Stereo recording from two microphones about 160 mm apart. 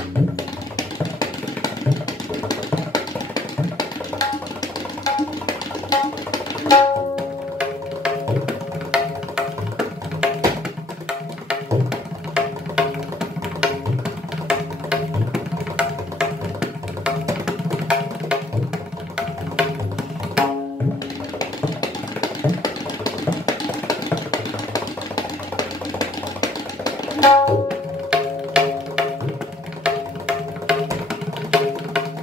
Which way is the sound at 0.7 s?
25° left (ahead or behind).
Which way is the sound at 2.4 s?
25° left (ahead or behind).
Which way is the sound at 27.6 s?
5° right (ahead or behind).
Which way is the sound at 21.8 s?
25° left (ahead or behind).